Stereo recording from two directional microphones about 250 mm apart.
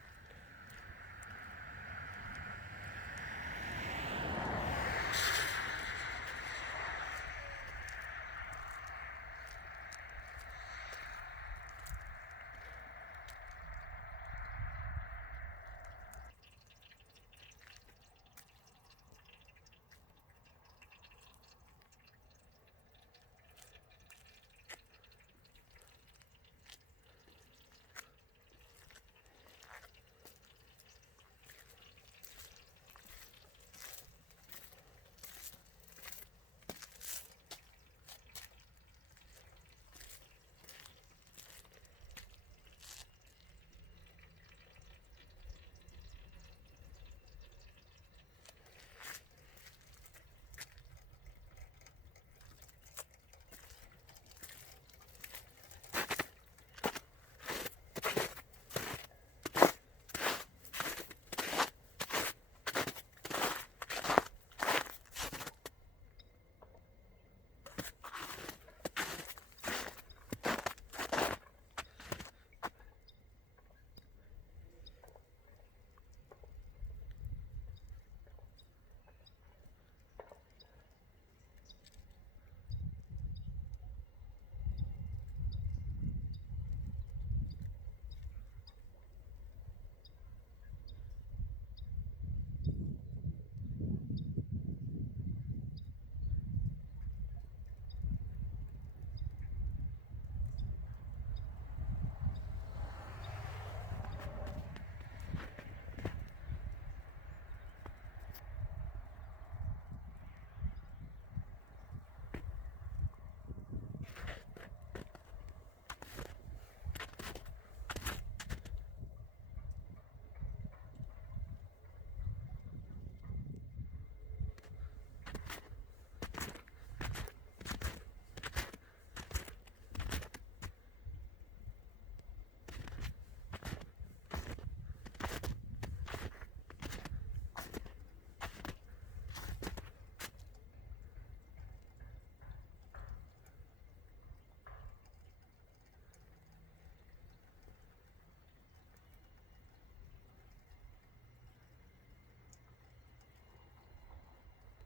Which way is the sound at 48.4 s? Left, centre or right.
Centre.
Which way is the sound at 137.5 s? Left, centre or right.
Centre.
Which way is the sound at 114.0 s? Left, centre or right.
Centre.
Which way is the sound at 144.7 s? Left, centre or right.
Left.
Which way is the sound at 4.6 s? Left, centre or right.
Left.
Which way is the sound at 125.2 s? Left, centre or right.
Centre.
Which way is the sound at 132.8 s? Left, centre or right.
Centre.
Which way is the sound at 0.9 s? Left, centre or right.
Right.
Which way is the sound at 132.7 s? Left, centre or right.
Centre.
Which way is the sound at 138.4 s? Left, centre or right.
Centre.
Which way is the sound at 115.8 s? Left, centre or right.
Centre.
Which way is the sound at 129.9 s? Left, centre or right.
Centre.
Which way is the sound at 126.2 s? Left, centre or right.
Centre.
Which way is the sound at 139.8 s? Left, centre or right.
Centre.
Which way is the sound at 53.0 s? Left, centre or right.
Centre.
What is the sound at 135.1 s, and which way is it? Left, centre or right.
Walk, centre.